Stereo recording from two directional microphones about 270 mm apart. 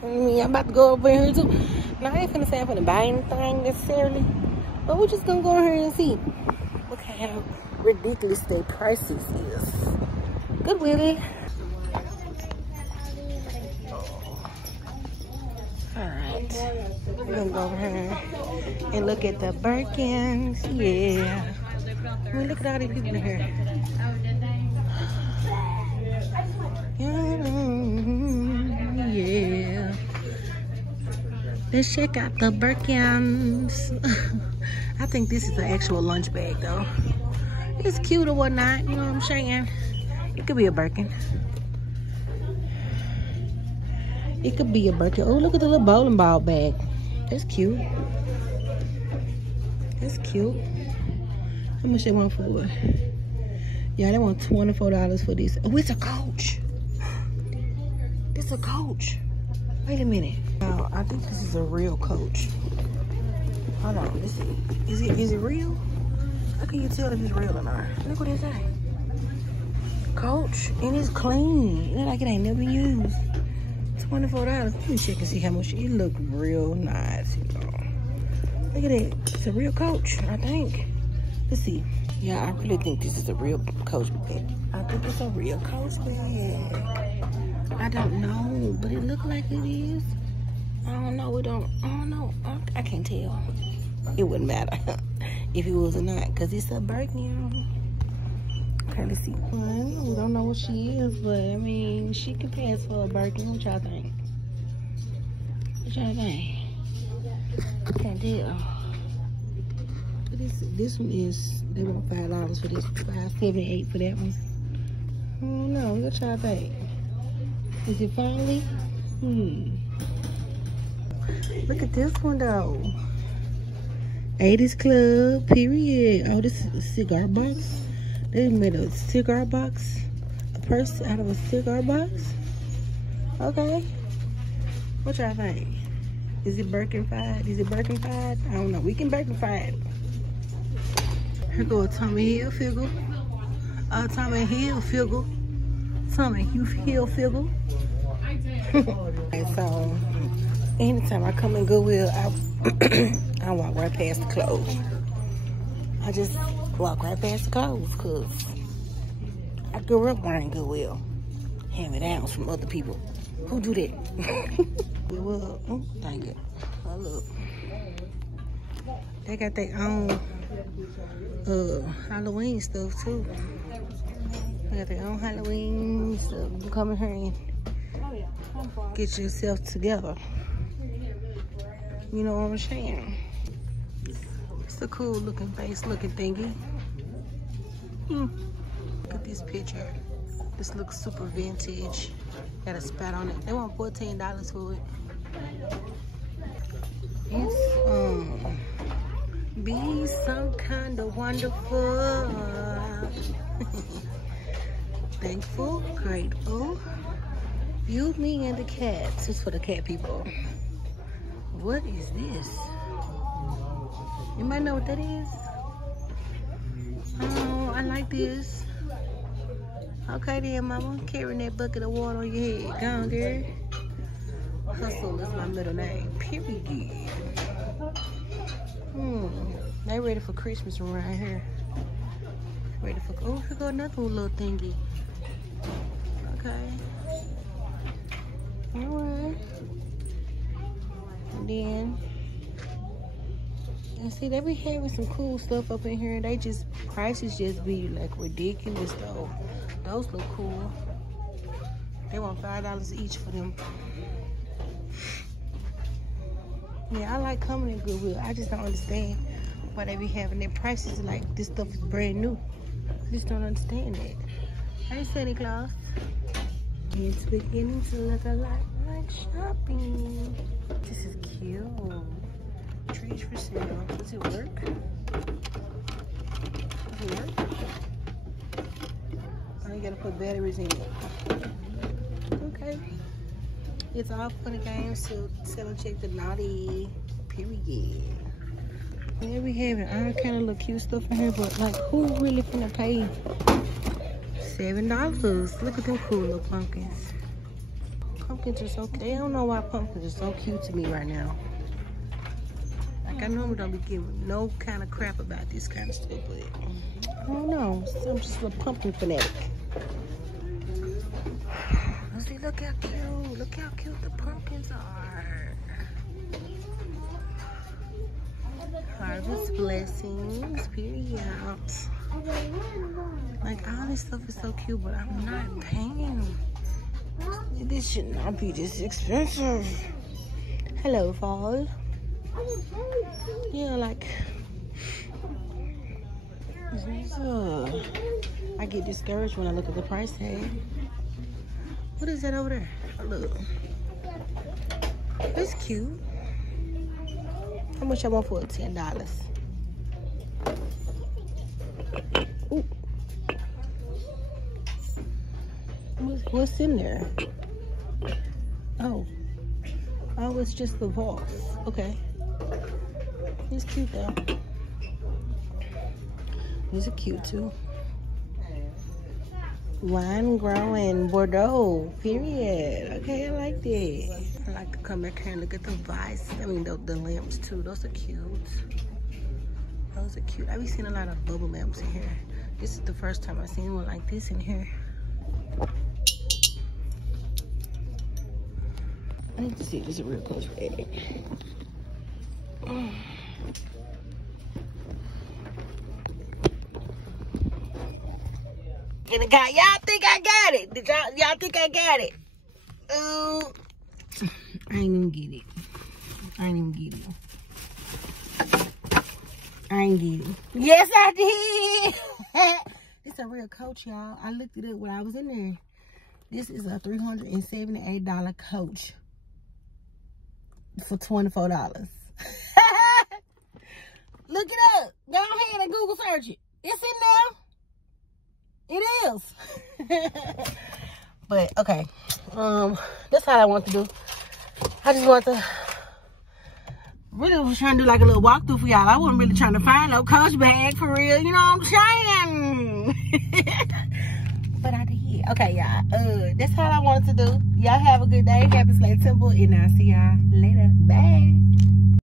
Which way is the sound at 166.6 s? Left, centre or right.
Centre.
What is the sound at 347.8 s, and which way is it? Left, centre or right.
Speech, centre.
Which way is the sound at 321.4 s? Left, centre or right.
Centre.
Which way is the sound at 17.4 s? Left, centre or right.
Centre.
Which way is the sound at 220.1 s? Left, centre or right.
Centre.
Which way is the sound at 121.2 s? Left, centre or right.
Centre.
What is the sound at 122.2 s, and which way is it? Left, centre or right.
Speech, centre.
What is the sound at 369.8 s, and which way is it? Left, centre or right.
Speech, centre.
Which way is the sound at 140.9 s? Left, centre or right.
Centre.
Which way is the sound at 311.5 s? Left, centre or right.
Centre.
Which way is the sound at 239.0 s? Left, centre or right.
Centre.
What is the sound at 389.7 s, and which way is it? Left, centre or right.
A woman's voice, centre.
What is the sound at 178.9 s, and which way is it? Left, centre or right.
A woman's voice, centre.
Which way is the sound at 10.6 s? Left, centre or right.
Centre.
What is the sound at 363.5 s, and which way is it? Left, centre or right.
Speech, centre.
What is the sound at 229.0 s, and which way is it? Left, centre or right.
Speech, centre.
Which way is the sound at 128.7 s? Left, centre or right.
Centre.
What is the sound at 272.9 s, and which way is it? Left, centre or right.
Speech, centre.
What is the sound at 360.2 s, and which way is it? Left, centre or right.
Speech, centre.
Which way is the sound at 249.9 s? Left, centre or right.
Centre.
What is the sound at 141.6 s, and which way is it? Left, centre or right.
Speech, centre.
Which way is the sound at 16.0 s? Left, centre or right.
Centre.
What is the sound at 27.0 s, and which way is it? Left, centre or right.
Music, centre.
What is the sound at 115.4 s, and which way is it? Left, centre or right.
Speech, left.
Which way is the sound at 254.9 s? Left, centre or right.
Centre.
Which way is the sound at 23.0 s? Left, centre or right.
Right.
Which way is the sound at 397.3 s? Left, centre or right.
Centre.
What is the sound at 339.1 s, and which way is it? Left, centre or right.
Speech, centre.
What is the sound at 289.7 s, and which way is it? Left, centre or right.
Speech, centre.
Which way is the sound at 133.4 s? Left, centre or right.
Centre.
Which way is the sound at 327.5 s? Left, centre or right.
Centre.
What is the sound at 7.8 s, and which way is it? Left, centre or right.
Speech, centre.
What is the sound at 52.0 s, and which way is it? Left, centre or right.
Speech, right.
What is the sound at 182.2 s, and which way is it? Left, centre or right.
A woman's voice, centre.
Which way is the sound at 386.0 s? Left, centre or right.
Centre.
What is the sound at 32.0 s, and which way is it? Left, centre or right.
A woman's voice, centre.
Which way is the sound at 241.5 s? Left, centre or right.
Centre.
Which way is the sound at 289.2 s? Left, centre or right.
Right.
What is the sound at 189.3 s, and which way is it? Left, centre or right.
Speech, centre.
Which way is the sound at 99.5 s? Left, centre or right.
Left.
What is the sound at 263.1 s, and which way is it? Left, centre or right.
Speech, centre.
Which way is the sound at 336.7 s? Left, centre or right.
Right.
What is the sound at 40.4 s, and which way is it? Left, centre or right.
A woman's voice, centre.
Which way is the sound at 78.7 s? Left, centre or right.
Centre.